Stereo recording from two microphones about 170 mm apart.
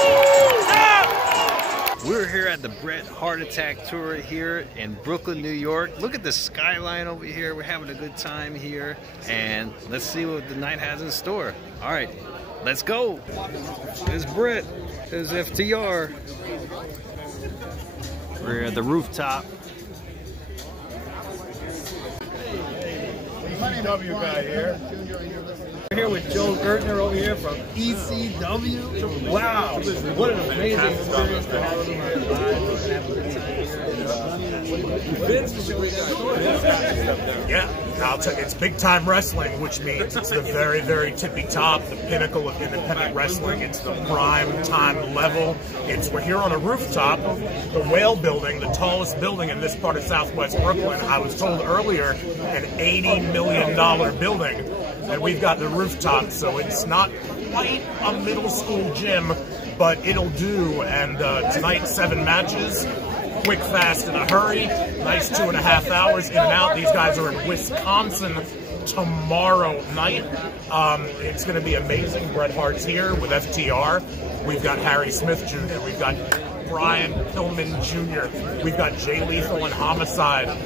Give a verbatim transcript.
We're here at the Bret Heart Attack Tour here in Brooklyn, New York. Look at the skyline over here. We're having a good time here. And let's see what the night has in store. All right, let's go. There's Bret. There's F T R. We're at the rooftop. E C W guy here. We're here with Joe Gertner over here from E C W. Wow, what an amazing experience to have him on live and have a good time here. Vince was a great guy. Yeah, I'll tell you, it's big time wrestling, which means it's the very, very tippy top, the pinnacle of independent wrestling. It's the prime time level. It's we're here on a rooftop, the Whale Building, the tallest building in this part of Southwest Brooklyn. I was told earlier, an eighty million dollar building. And we've got the rooftop, so it's not quite a middle school gym, but it'll do. And uh, tonight, seven matches, quick, fast, in a hurry. Nice two and a half hours in and out. These guys are in Wisconsin tomorrow night. Um, it's going to be amazing. Bret Hart's here with F T R. We've got Harry Smith Junior We've got Brian Pillman Junior We've got Jay Lethal and Homicide.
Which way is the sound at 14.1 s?
Centre (ahead or behind).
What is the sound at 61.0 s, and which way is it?
Speech, 15° left (ahead or behind).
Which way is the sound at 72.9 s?
15° left (ahead or behind).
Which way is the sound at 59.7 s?
20° left (ahead or behind).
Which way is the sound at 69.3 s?
10° left (ahead or behind).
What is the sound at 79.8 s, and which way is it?
Speech, 15° left (ahead or behind).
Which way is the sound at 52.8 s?
15° left (ahead or behind).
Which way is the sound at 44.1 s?
20° left (ahead or behind).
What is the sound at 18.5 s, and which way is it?
Speech, centre (ahead or behind).